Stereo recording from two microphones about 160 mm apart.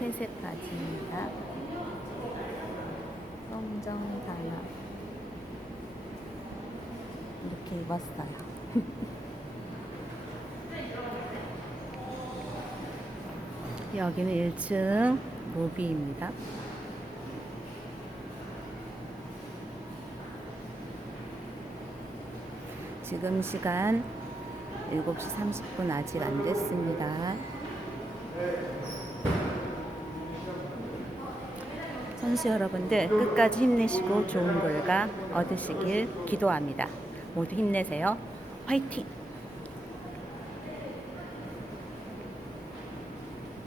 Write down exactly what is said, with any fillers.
회색 바지입니다. 검정 단화 이렇게 입었어요. 여기는 일 층 로비입니다. 지금 시간 일곱 시 삼십 분 아직 안 됐습니다. 선수 여러분들 끝까지 힘내시고 좋은 결과 얻으시길 기도합니다. 모두 힘내세요. 화이팅!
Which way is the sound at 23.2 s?
15° right (ahead or behind).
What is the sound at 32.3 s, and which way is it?
A woman's voice, centre (ahead or behind).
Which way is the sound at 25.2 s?
15° right (ahead or behind).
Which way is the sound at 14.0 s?
5° right (ahead or behind).